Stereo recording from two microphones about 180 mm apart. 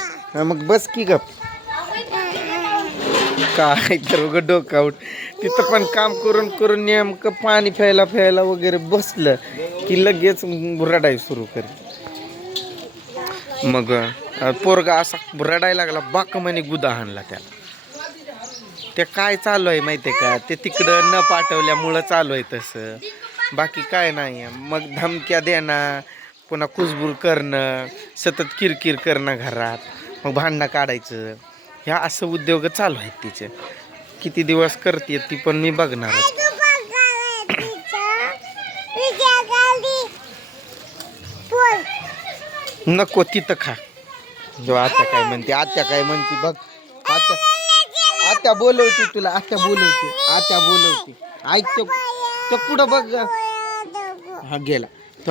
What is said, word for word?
मग बस की गप काय तर उघड डोकं आउट. तिथं पण काम करून करून नेमकं पाणी प्यायला प्यायला वगैरे बसलं की लगेच रडाय सुरू कर. मग पोरगा असा रडायला लागला, बाकमाने गुदा हाणला त्याला. ते काय चालू आहे माहितीये का, ते तिकडं न पाठवल्यामुळं चालू आहे तसं, बाकी काय नाही. मग धमक्या देणं, पुन्हा कुजबूर करणं, सतत किरकिर करणं घरात, मग भांडणं काढायचं, ह्या असं उद्योग चालू आहेत तिचे. किती दिवस करते ती पण मी बघणारच. नको तिथं खा. जो आत्या काय म्हणते, आत्या काय म्हणते बघ. आत्या आत्या बोलवते तुला, आत्या बोलवते, आत्या बोलवते. ऐक तो कुठं बघ. हा गेला.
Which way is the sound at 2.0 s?
40° right (ahead or behind).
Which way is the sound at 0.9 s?
5° right (ahead or behind).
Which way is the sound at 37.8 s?
10° right (ahead or behind).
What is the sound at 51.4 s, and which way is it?
A child's voice, 25° left (ahead or behind).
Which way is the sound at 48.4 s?
20° left (ahead or behind).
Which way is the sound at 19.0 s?
10° left (ahead or behind).